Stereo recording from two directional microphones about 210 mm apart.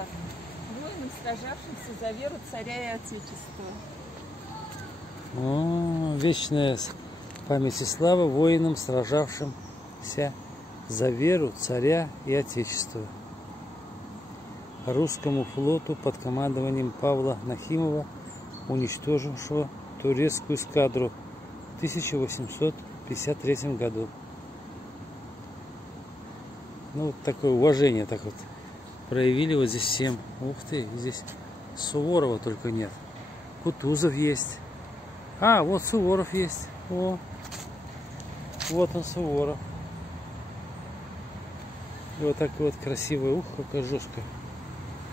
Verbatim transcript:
Воинам, сражавшимся за веру царя и отечества. О, вечная память и слава воинам, сражавшимся за веру царя и отечества. Русскому флоту под командованием Павла Нахимова, уничтожившего турецкую эскадру в тысяча восемьсот пятьдесят третьем году. Ну, вот такое уважение так вот проявили вот здесь всем. Ух ты, здесь Суворова только нет. Кутузов есть. А, вот Суворов есть. О, вот он, Суворов. И вот такой вот красивый. Ух, какая жестко.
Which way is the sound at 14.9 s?
15° left (ahead or behind).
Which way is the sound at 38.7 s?
10° left (ahead or behind).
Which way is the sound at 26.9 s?
15° left (ahead or behind).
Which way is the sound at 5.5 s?
20° left (ahead or behind).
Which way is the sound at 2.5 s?
Centre (ahead or behind).